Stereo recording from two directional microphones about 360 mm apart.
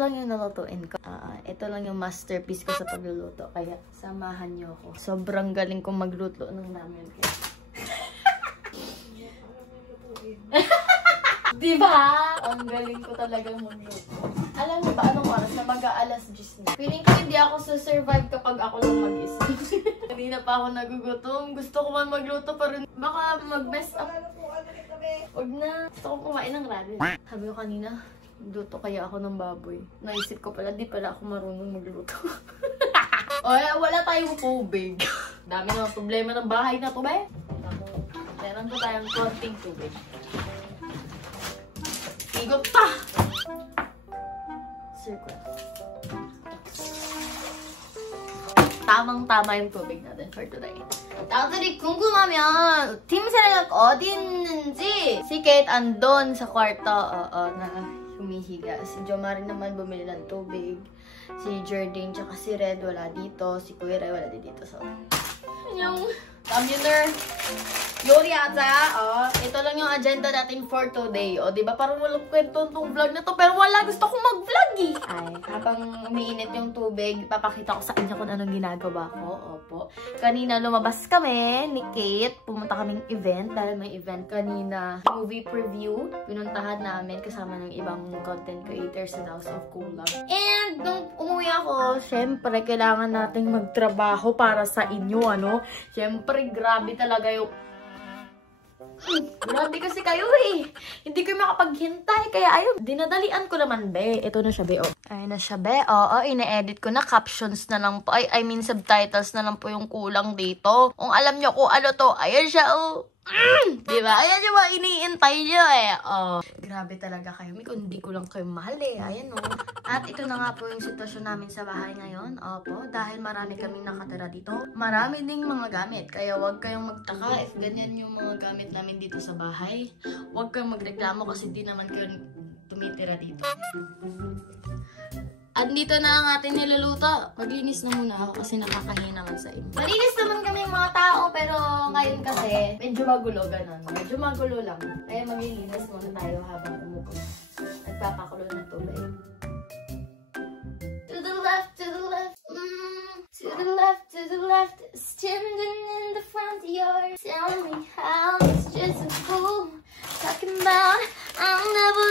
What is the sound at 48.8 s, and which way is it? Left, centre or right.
A child's voice, centre.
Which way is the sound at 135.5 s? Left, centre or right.
Centre.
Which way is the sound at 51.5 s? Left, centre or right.
Centre.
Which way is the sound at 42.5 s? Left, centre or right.
Centre.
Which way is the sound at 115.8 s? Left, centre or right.
Centre.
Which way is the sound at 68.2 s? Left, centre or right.
Centre.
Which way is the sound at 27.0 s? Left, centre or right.
Centre.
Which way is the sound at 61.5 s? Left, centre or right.
Centre.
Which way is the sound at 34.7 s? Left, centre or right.
Centre.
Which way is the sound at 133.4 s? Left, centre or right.
Centre.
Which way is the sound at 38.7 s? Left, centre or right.
Centre.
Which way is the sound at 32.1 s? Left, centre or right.
Centre.